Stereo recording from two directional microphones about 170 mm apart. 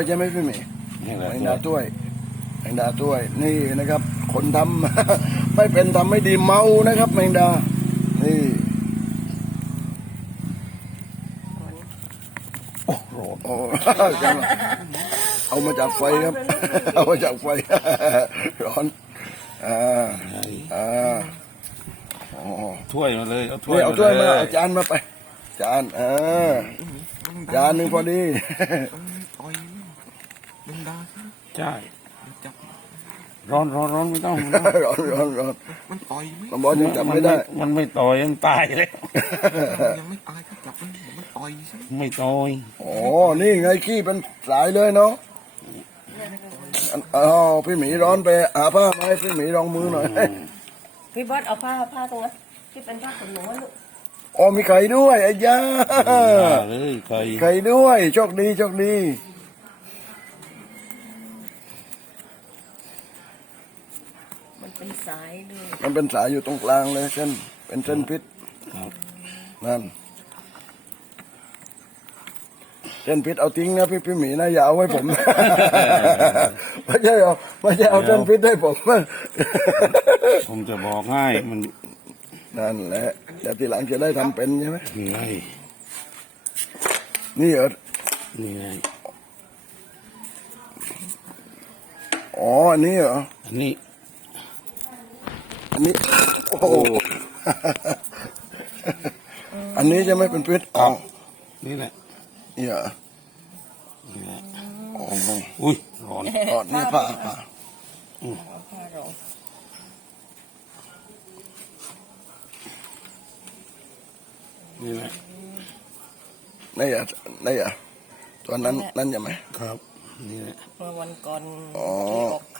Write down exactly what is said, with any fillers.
จะไม่พี่เมย์ไอ้นาต้วยไอ้นาต้วยนี่นะครับคนทำ ไม่เป็นทำไม่ดีเมานะครับแมงดานี่โอ้โหเอามาจากไฟครับเอามาจากไฟร้อนอ่าอ่าถ้วยมาเลยเอาถ้วยเอาถ้วยมาเอาจานมาไปจานอ่าจานหนึ่งพอดีใช่ร้อนร้อนร้อนไม่ต้องร้อนร้อนร้อนมันต่อยไหมมันบอลยังจับไม่ได้มันไม่ต่อยมันตายเลยยังไม่ตายก็จับมันมันต่อยใช่ไม่ต่อยอ๋อนี่ไงขี้เป็นสายเลยเนาะอ๋อพี่หมีร้อนไปหาผ้ามาให้พี่หมีรองมือหน่อยพี่บอสเอาผ้าผ้าตรงนั้นที่เป็นผ้าขนหนูลูกอ๋อมีไข่ด้วยไอ้ย่าเลยไข่ไข่ด้วยโชคดีโชคดีมันเป็นสายด้วยมันเป็นสายอยู่ตรงกลางเลยเส้นเป็นเส้นพิษนั่นเส้นพิษเอาทิ้งนะพี่พี่หมีนะอย่าเอาไว้ผมไม่ใช่เอาไม่ใช่เอาเส้นพิษให้ผมผมจะบอกให้มันนั่นแหละเดี๋ยวทีหลังจะได้ทำเป็นใช่ไหมนี่เหรอนี่ไงอ๋ออันนี้เหรออันนี้อันนี้โอ้โหอันนี้จะไม่เป็นพิษอ๋อนี่แหละนี่เหรออ๋ออุ้ยร้อนร้อนนี่ผ้าผ้านี่แหละนี่อ่ะนี่อ่ะตัวนั้นนั่นใช่ไหมครับนี่แหละเมื่อวันก่อนที่ออก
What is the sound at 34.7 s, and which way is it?
A man's voice, 10° left (ahead or behind).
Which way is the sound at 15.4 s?
Centre (ahead or behind).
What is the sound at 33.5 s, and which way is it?
Speech, 20° left (ahead or behind).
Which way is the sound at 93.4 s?
40° left (ahead or behind).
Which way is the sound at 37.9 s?
35° left (ahead or behind).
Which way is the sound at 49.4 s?
10° left (ahead or behind).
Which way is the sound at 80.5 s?
10° left (ahead or behind).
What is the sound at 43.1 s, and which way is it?
Speech, 15° left (ahead or behind).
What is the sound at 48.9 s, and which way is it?
Speech, centre (ahead or behind).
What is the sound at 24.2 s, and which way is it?
A man's voice, centre (ahead or behind).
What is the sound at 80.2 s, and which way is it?
Speech, centre (ahead or behind).